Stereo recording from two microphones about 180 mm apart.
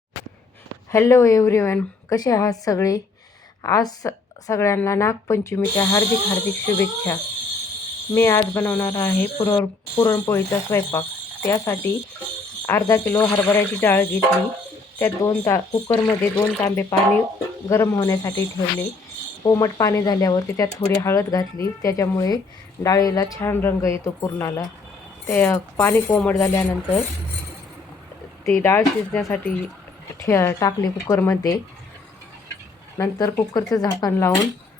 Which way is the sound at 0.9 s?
15° left (ahead or behind).